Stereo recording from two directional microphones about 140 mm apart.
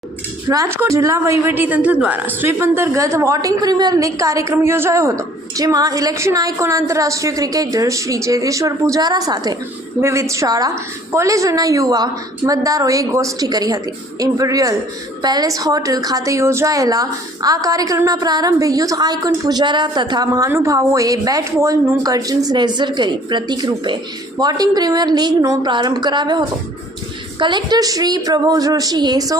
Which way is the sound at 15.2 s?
30° right (ahead or behind).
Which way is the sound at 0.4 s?
20° right (ahead or behind).